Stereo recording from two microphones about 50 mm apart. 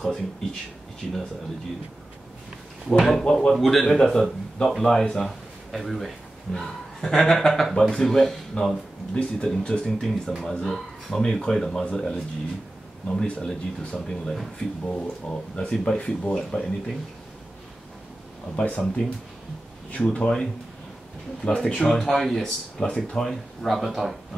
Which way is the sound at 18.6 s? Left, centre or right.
Left.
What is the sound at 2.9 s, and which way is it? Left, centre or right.
Speech, centre.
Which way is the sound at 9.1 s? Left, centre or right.
Left.